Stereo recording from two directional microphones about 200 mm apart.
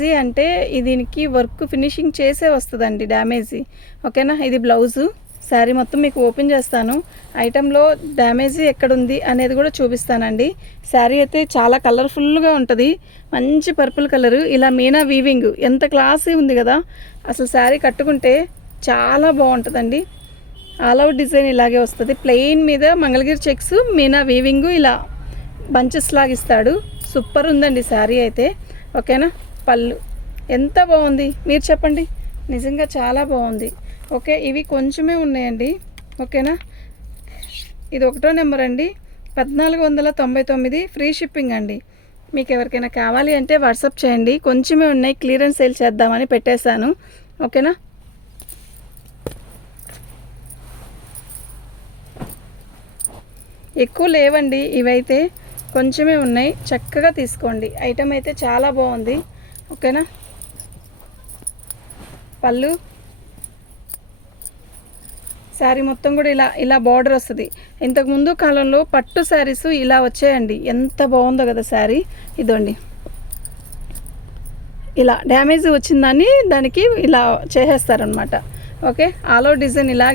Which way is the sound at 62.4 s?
50° left (ahead or behind).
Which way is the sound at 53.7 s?
50° left (ahead or behind).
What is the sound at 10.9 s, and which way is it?
A woman's voice, 35° left (ahead or behind).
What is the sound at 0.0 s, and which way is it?
A woman's voice, 45° left (ahead or behind).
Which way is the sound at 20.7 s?
45° left (ahead or behind).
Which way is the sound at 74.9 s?
35° left (ahead or behind).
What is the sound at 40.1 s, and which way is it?
Speech, 55° left (ahead or behind).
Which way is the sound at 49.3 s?
10° left (ahead or behind).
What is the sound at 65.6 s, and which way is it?
Speech, 50° left (ahead or behind).